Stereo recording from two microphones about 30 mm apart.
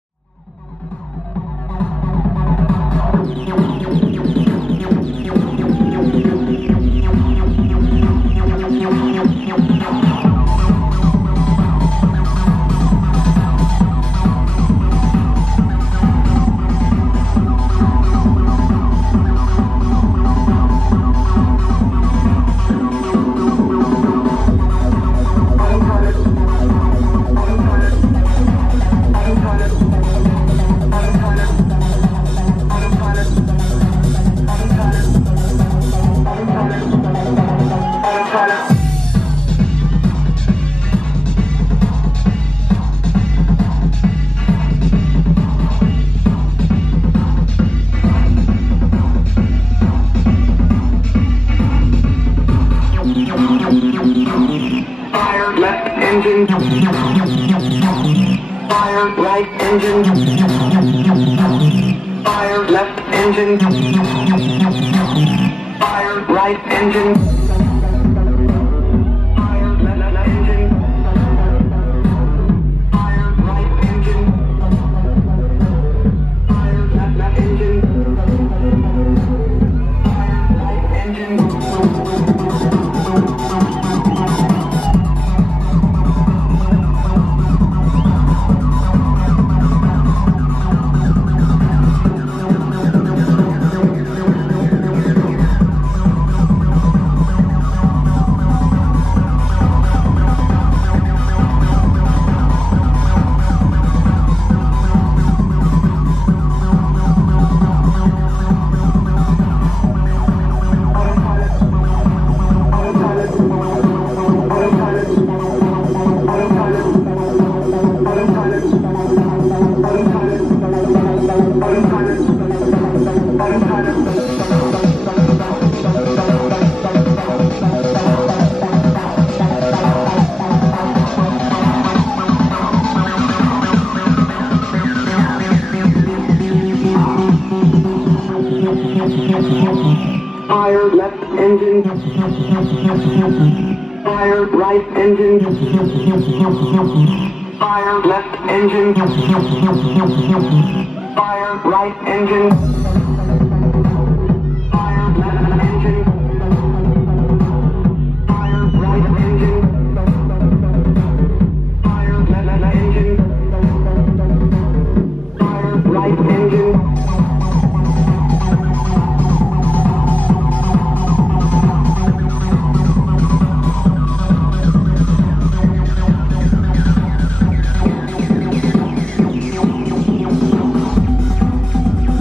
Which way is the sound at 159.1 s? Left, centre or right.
Left.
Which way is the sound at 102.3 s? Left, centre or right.
Left.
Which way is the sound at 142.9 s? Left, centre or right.
Centre.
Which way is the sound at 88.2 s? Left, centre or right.
Left.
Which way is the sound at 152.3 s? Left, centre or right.
Left.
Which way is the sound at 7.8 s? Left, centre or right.
Left.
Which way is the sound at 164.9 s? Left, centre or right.
Left.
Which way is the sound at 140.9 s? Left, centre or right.
Centre.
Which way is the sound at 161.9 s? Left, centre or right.
Left.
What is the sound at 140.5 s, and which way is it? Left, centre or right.
Speech, left.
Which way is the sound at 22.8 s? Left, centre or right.
Centre.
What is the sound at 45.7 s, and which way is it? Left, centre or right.
Music, left.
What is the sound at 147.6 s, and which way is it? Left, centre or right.
Speech, left.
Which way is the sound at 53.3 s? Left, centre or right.
Left.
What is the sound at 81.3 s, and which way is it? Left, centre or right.
Music, left.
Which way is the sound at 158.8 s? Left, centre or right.
Left.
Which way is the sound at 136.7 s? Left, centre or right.
Centre.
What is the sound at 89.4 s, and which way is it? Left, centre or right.
Music, left.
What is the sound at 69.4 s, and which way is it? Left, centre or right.
Music, left.